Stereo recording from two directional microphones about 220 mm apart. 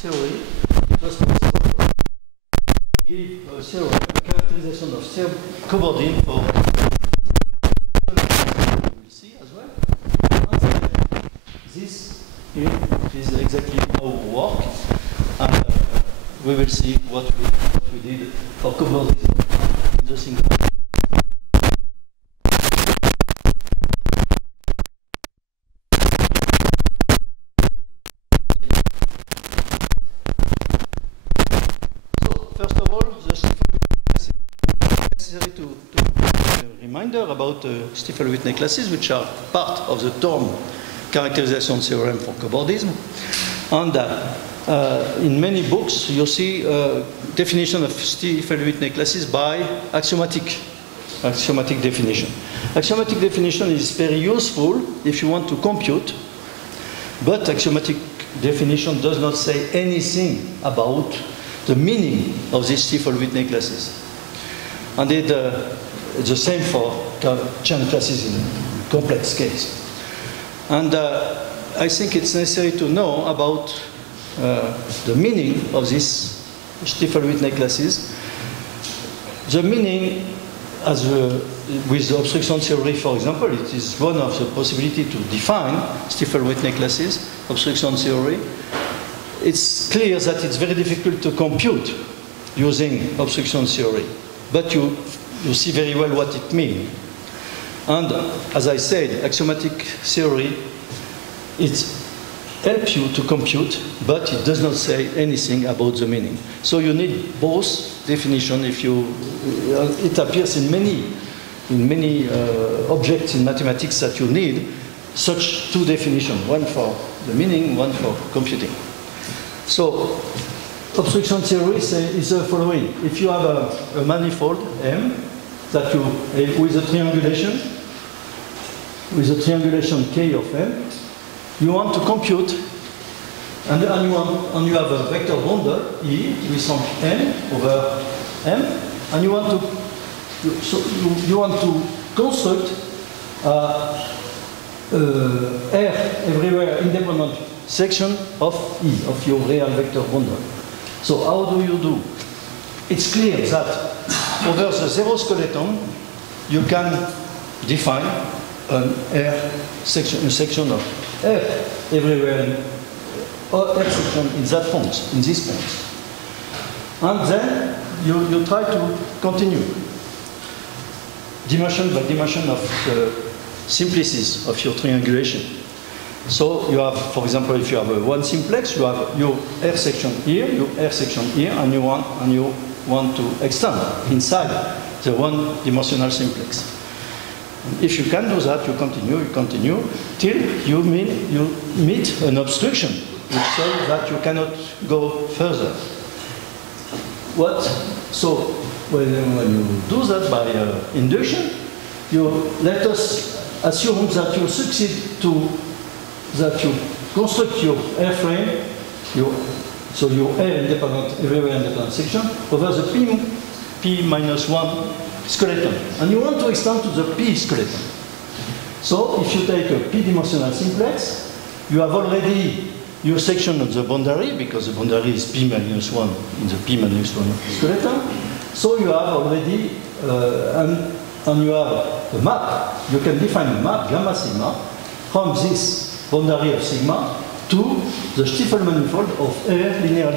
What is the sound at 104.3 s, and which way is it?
A man's voice, 25° right (ahead or behind).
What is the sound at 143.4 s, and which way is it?
A man's voice, 30° right (ahead or behind).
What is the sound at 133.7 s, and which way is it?
A man's voice, 25° right (ahead or behind).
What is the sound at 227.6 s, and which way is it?
A man's voice, 25° right (ahead or behind).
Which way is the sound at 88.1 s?
20° right (ahead or behind).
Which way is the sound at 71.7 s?
10° right (ahead or behind).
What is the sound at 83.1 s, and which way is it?
A man's voice, 25° right (ahead or behind).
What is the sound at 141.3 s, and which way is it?
A man's voice, 25° right (ahead or behind).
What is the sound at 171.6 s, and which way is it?
A man's voice, 15° right (ahead or behind).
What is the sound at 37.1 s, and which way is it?
Speech, 25° right (ahead or behind).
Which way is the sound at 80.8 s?
25° right (ahead or behind).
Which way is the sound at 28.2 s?
10° right (ahead or behind).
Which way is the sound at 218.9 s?
30° right (ahead or behind).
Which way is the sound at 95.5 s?
10° right (ahead or behind).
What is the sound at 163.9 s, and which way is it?
A man's voice, 15° right (ahead or behind).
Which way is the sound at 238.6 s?
25° right (ahead or behind).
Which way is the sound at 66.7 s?
30° right (ahead or behind).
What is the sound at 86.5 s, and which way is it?
Speech, 15° right (ahead or behind).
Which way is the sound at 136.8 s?
15° right (ahead or behind).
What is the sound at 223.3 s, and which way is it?
A man's voice, 10° right (ahead or behind).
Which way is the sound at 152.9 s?
20° right (ahead or behind).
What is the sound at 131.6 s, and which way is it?
A man's voice, 30° right (ahead or behind).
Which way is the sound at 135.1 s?
15° right (ahead or behind).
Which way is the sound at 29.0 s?
15° right (ahead or behind).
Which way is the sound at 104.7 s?
10° right (ahead or behind).